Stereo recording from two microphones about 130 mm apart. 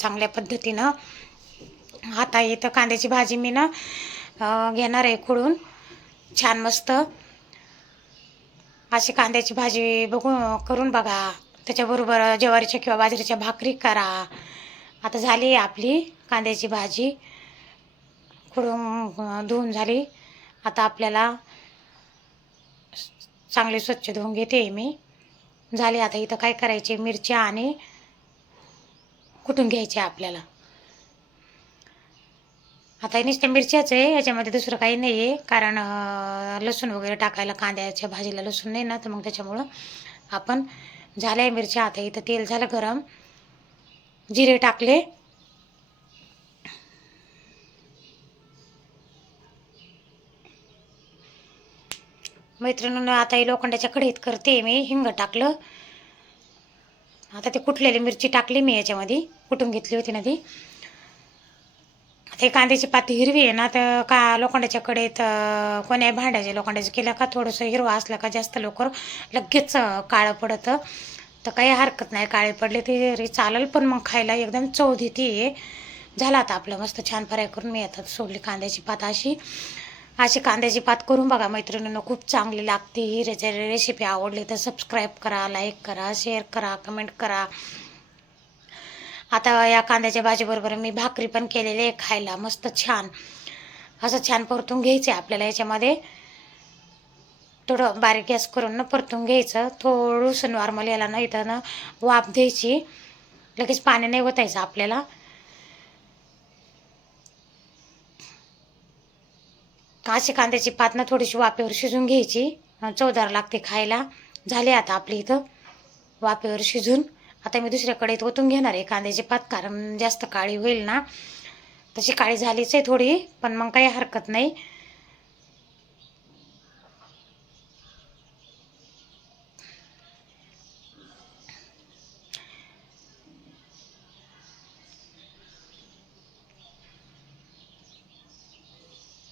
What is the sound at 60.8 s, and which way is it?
Music, 10° left (ahead or behind).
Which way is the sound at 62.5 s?
5° left (ahead or behind).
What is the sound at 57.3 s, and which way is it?
A woman's voice, 10° left (ahead or behind).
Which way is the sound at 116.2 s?
5° left (ahead or behind).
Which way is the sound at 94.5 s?
Centre (ahead or behind).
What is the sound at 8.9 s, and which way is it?
A woman's voice, 5° left (ahead or behind).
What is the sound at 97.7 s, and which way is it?
A woman's voice, 5° left (ahead or behind).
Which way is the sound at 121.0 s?
15° left (ahead or behind).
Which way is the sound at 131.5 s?
10° left (ahead or behind).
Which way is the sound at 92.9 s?
10° left (ahead or behind).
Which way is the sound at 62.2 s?
15° left (ahead or behind).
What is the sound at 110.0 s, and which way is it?
A woman's voice, 5° left (ahead or behind).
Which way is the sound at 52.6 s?
5° left (ahead or behind).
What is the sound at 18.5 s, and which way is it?
A woman's voice, 5° right (ahead or behind).